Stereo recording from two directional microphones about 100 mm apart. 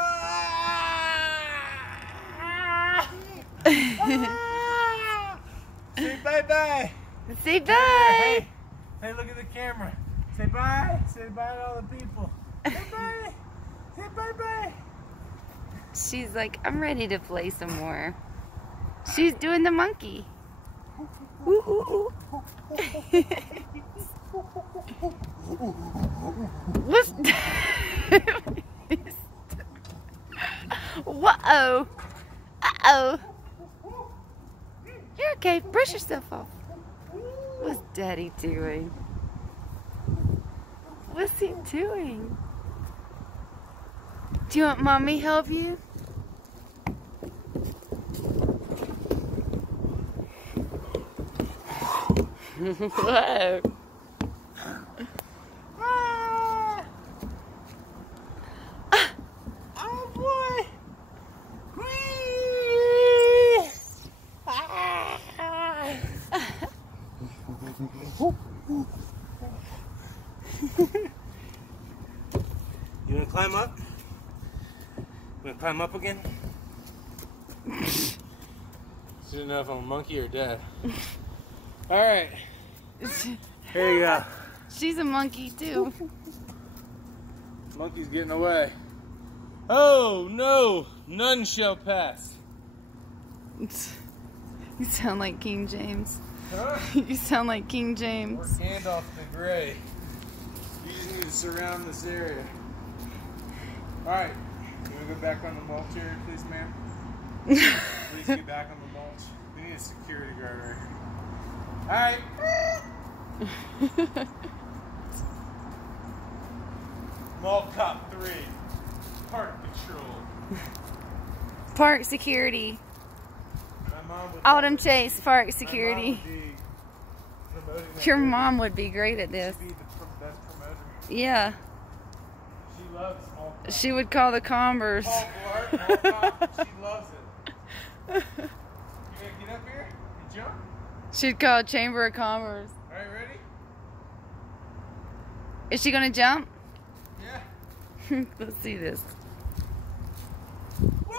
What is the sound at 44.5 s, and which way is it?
Speech, centre (ahead or behind).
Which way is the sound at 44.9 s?
10° right (ahead or behind).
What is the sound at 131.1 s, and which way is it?
Speech, 10° left (ahead or behind).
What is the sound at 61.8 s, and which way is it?
Cat, 20° left (ahead or behind).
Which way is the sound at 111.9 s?
35° left (ahead or behind).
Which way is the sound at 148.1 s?
10° left (ahead or behind).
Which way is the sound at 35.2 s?
5° right (ahead or behind).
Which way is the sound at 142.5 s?
10° left (ahead or behind).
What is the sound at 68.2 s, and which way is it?
Hoot, 45° right (ahead or behind).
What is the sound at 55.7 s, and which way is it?
Cat, centre (ahead or behind).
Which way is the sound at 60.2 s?
20° left (ahead or behind).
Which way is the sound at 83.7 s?
30° left (ahead or behind).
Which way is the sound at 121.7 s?
25° left (ahead or behind).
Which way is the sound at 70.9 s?
25° left (ahead or behind).